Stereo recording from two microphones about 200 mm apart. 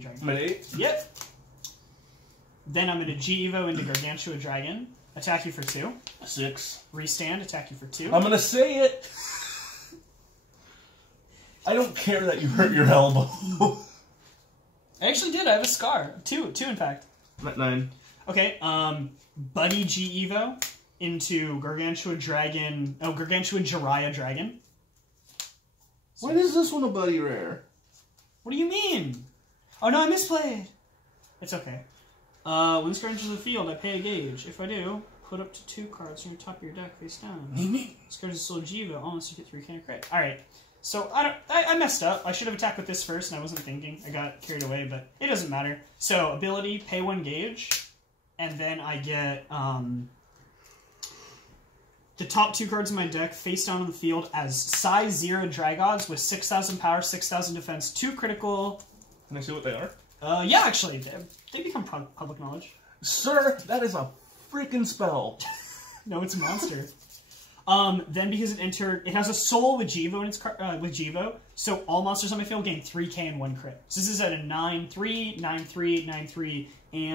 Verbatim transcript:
Dragon. Ready? Yep. Then I'm going to G-Evo into Gargantua Dragon. Attack you for two. Six. Restand, attack you for two. I'm going to say it. I don't care that you hurt your elbow. I actually did. I have a scar. Two, two in fact. I'm at nine. Okay, um, Buddy G-Evo into Gargantua Dragon. Oh, Gargantua Jiraiya Dragon. So, why is this one a Buddy rare? What do you mean? Oh no, I misplayed. It's okay. Uh, when this card enters the field, I pay a gauge. If I do, put up to two cards from the top of your deck face down. This card is still G-Evo, almost you get three can crit. Alright. So, I don't. I, I messed up. I should have attacked with this first, and I wasn't thinking. I got carried away, but it doesn't matter. So, ability, pay one gauge, and then I get um, the top two cards in my deck face down on the field as size zero Dragods with six thousand power, six thousand defense, two critical. Can I see what they are? Uh, yeah, actually. They, they become public knowledge. Sir, that is a freaking spell. No, it's a monster. Um, then because it entered, it has a soul with G-Evo in its uh, with G-Evo, so all monsters on my field gain three K and one crit. So this is at a nine three, nine three, nine three, and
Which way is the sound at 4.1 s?
25° left (ahead or behind).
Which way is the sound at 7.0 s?
25° left (ahead or behind).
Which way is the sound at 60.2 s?
25° left (ahead or behind).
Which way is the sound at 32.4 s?
25° left (ahead or behind).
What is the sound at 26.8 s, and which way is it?
Speech, 25° right (ahead or behind).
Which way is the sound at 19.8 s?
30° left (ahead or behind).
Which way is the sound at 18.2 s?
25° left (ahead or behind).